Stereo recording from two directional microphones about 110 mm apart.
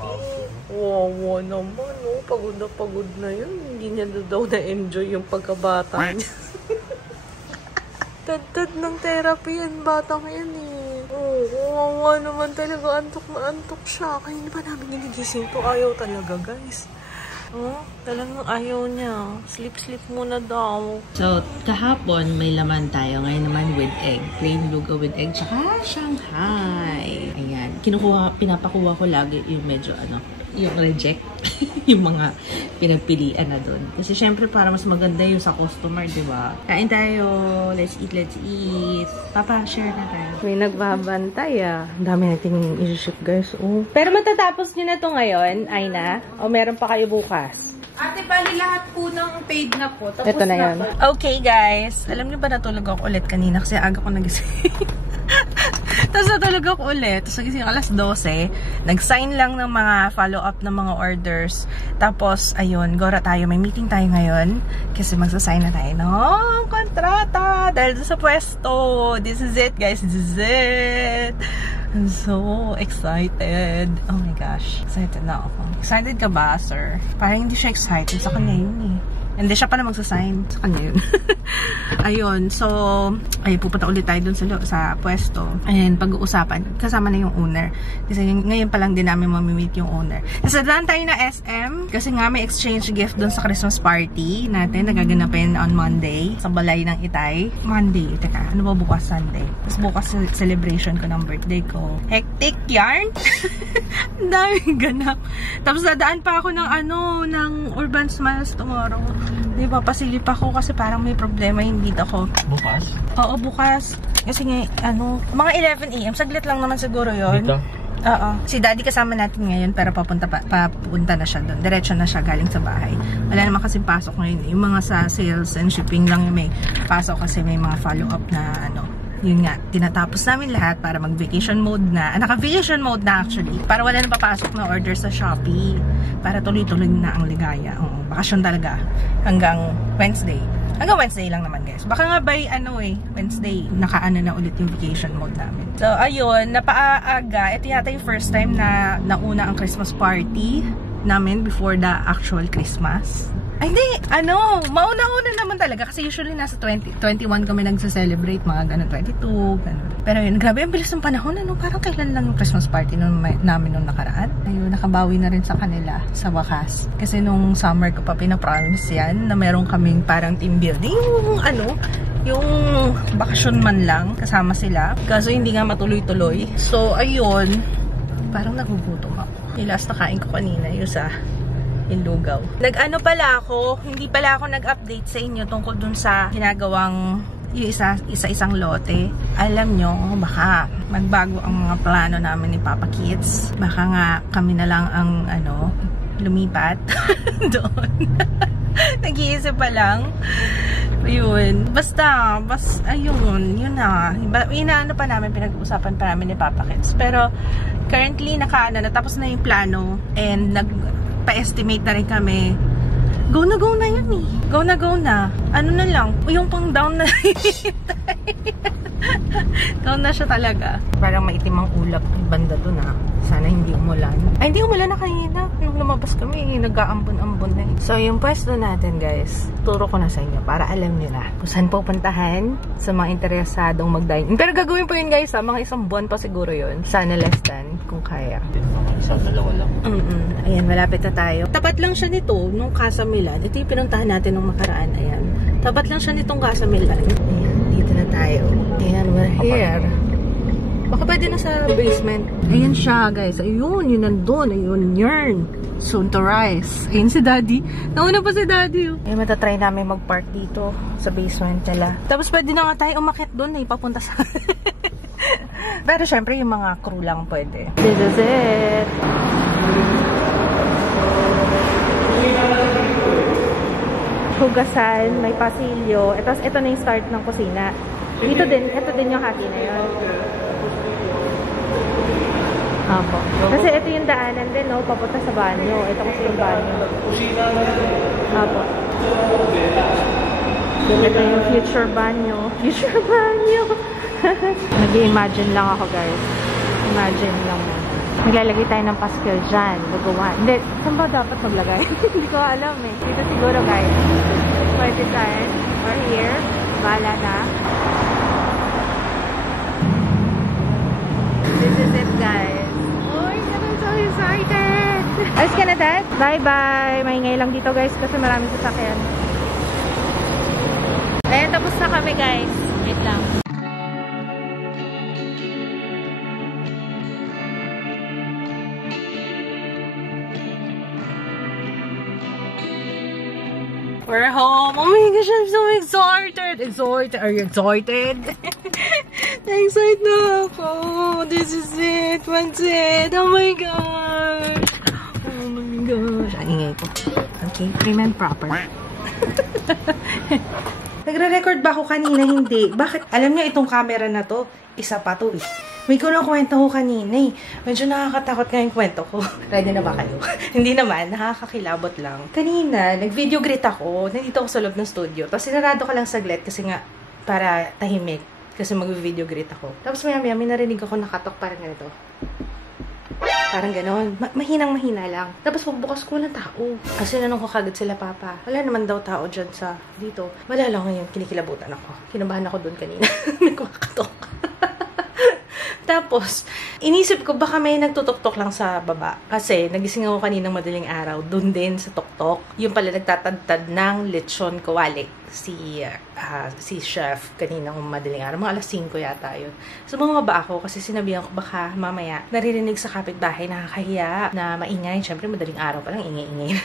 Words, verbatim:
Wow, naman, no? Pagod na pagod na yun. Hindi niya daw na-enjoy yung pagkabata niya. Tad-tad ng therapy yan, batang yan eh. Oo, kawawa naman talaga. Antok na antok siya. Kaya hindi ba namin niligising to? Ayaw talaga, guys. Oh, talagang ayaw niya. Sleep-sleep muna daw. So, kahapon may laman tayo. Ngayon naman with egg. Plain lugaw with egg. Tsaka Shanghai. Ayan. Kinukuha, pinapakuha ko lagi yung medyo ano, yung reject. Yung mga pinagpilian na doon. Kasi syempre para mas maganda yung sa customer, di ba? Kain tayo. Let's eat, let's eat. Papa, share na tayo. May nagbabantay ah. Ang dami nating isi-ship, guys. Oh. Pero matatapos nyo na to ngayon, ay na? O meron pa kayo bukas? Ate, bali lahat po ng paid na po. Tapos ito na, na yun. Po. Okay, guys. Alam niyo ba natulog ako ulit kanina kasi aga ko nagising. Tapos natulog ako ulit. Tapos nagising alas dose. Nag-sign lang ng mga follow-up ng mga orders. Tapos, ayun, gora tayo. May meeting tayo ngayon. Kasi magsasign na tayo ng kontrata. Dahil sa pwesto. This is it, guys. This is it. I'm so excited. Oh my gosh. Excited na ako. Excited ka ba, sir? Parang hindi siya excited. Sa kanya yun eh. Hindi siya pala magsasign. Sa kanya yun. Ayun. So, ay, pupunta ulit tayo dun sa, sa pwesto. And pag-uusapan, kasama na yung owner. Kasi ngayon pa lang din namin mamimit yung owner. Kasi daan tayo na S M. Kasi nga may exchange gift dun sa Christmas party natin. Nagaganapin on Monday. Sa balay ng Itay. Monday. Teka, ano ba bukas? Sunday. Tapos bukas celebration ko ng birthday ko. Hectic yarn. Ang daming ganap. Tapos dadaan pa ako ng ano, ng Urban Smiles tomorrow. Di ba, pasilip ako kasi parang may problema yung dito ko. Bukas? Oo, bukas. Kasi nga, ano, mga eleven A M Saglit lang naman siguro yun. Dito? Oo. Si Daddy kasama natin ngayon pero papunta, pa, papunta na siya doon. Diretso na siya galing sa bahay. Wala naman kasi pasok ngayon. Yung mga sa sales and shipping lang yung may pasok kasi may mga follow-up na ano. Yun nga, tinatapos namin lahat para mag-vacation mode na. Ah, naka-vacation mode na actually. Para wala na papasok na order sa Shopee. Para tuloy-tuloy na ang ligaya. Oo, bakasyon talaga. Hanggang Wednesday. Hanggang Wednesday lang naman, guys. Baka nga by, ano eh, Wednesday, naka-ano na ulit yung vacation mode namin. So, ayun, napaaga. Ito yata yung first time na nauna ang Christmas party namin before the actual Christmas. Ay, hindi. Ano, mauna-una naman talaga. Kasi usually nasa twenty, twenty-one kami nagsa-celebrate. Mga ganun, twenty-two, ganun. Pero yun, grabe, ang bilis ng panahon. Ano, parang kailan lang yung Christmas party nung, namin nung nakaraan. Ayun, nakabawi na rin sa kanila sa wakas. Kasi nung summer ko pa pinapromise yan na meron kaming parang team building. Yung, ano, yung bakasyon man lang kasama sila. Kaso hindi nga matuloy-tuloy. So, ayun, parang nagugutom ako. Yung last na kain ko kanina, yung sa Lugaw. Nag-ano pala ako, hindi pala ako nag-update sa inyo tungkol dun sa ginagawang yung isa, isa-isang lote. Alam nyo, baka magbago ang mga plano namin ni Papa Kids. Baka nga kami na lang ang ano, lumipat doon. Nag-iisip pa lang. Yun. Basta, bas, ayun, yun na. Inaano pa namin, pinag-usapan pa namin ni Papa Kids. Pero, currently, naka, ano, natapos na yung plano and nag pa-estimate na rin kami. Go na go na yun eh. Go na go na. Ano na lang, yung pang down na Taon na siya talaga. Parang maitim ang ulap banda doon ha. Sana hindi umulan. Ay, hindi umulan na kanina. Nung lumabas kami, nag-aambon-ambon na eh. So, yung pwesto natin guys, turo ko na sa inyo para alam nyo na kung saan pupuntahan sa mga interesadong mag-dine. Pero gagawin po yun guys ha, mga isang buwan pa siguro yun. Sana less than, kung kaya. Isang dalawa lang. Mm-mm. Ayan, malapit na tayo. Tapat lang siya nito, nung Casa Milan. Ito yung pinuntahan natin nung makaraan. Ayan. Tapat lang siya nitong Casa Milan. Ayan, dito na tayo. Ayan, we're here. Baka pwede na sa basement. Ayan siya, guys. Ayun, yun nandun. Ayun, yarn. Soon to rise. Ayun si Daddy. Nauna pa si Daddy. Ayun, matatry namin mag-park dito sa basement nila. Tapos pwede na nga tayo umakit doon eh, papunta sa... Pero syempre, yung mga crew lang pwede. This is it. Hugasan, may pasilyo. Ito, ito na yung start ng kusina. Dito din, ito din yung hati na yun. Opo. Kasi ito yung daanan din, no? Papunta sa banyo. Ito kasi yung banyo. Opo. Ito yung future banyo. Future banyo! Nag-i-imagine lang ako, guys. Imagine lang. Maglalagay tayo ng pastel dyan. Lugawan. Hindi, saan ba dapat maglagay? Hindi ko alam eh. Dito siguro, guys. Pwede tayo. Or here. Bahala na. This is it, guys. Oh, I'm so excited! Ayos ka na, Dad? Bye-bye! Maingay lang dito, guys, kasi maraming sasakyan. Eh, tapos na kami, guys. Wait lang. We're home. Oh my gosh, I'm so excited. Excited. Are you excited? Excited na ako. This is it. What's it? Oh my gosh. Oh my gosh. Ang ingay ko. Okay, prim and proper. Nagre-record ba ako kanina? Hindi. Bakit? Alam niyo, itong camera na to, isa pa to eh. May kunakwento ko kanina eh. Medyo nakakatakot nga yung kwento ko. Ready na ba kayo? Hindi naman, nakakakilabot lang. Kanina, nag-video greet ako. Nandito ako sa loob ng studio. Tapos sinarado ko lang saglit kasi nga, para tahimik. Kasi mag-video greet ako. Tapos maya-maya, may narinig ako nakatok parang ganito. Parang ganon. Ma Mahinang-mahina lang. Tapos pagbukas ko ng tao. Kasi nanong ko kagad sila, Papa. Wala naman daw tao dyan sa dito. Wala lang ngayon. Kinikilabutan ako. Kinabahan ako doon kanina. Nagkumakatok. Tapos, inisip ko baka may nagtutok-tok lang sa baba. Kasi, nagising ako kaninang madaling araw. Doon din sa tok-tok. Yung pala nagtatad-tad ng lechon kawalik. Si, uh, si chef kaninang madaling araw. Mga alas singko yata yun. So, bumaba ako kasi sinabihan ko baka mamaya naririnig sa kapitbahay nakakahiya na maingay. Siyempre, madaling araw pa lang ingay-ingay.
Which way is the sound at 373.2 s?
Centre (ahead or behind).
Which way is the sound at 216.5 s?
15° left (ahead or behind).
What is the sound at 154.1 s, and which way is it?
Speech, 15° right (ahead or behind).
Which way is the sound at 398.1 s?
5° left (ahead or behind).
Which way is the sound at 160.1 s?
10° left (ahead or behind).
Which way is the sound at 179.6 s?
15° left (ahead or behind).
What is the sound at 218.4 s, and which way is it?
A woman's voice, 15° left (ahead or behind).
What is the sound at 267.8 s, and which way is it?
A woman's voice, 15° left (ahead or behind).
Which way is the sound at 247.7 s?
15° left (ahead or behind).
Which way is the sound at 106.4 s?
10° left (ahead or behind).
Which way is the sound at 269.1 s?
15° left (ahead or behind).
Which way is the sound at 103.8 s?
15° right (ahead or behind).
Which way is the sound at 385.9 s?
5° left (ahead or behind).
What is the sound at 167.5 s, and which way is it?
Speech, 15° left (ahead or behind).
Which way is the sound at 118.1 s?
15° left (ahead or behind).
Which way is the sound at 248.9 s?
15° left (ahead or behind).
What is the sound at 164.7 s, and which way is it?
A woman's voice, 15° left (ahead or behind).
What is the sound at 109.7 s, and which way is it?
Speech, 15° right (ahead or behind).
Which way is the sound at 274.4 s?
15° left (ahead or behind).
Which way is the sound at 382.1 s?
15° left (ahead or behind).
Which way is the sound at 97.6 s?
15° right (ahead or behind).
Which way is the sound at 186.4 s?
15° left (ahead or behind).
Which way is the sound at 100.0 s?
15° right (ahead or behind).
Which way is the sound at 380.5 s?
10° left (ahead or behind).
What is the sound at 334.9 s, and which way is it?
Speech, 15° left (ahead or behind).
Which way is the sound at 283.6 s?
15° left (ahead or behind).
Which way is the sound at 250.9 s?
15° left (ahead or behind).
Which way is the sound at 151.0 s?
15° right (ahead or behind).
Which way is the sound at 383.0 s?
10° left (ahead or behind).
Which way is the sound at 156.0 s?
15° left (ahead or behind).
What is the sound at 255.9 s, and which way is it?
Speech, 15° left (ahead or behind).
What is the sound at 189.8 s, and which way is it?
Speech, 15° left (ahead or behind).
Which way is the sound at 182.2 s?
10° left (ahead or behind).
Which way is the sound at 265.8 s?
20° left (ahead or behind).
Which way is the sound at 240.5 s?
15° left (ahead or behind).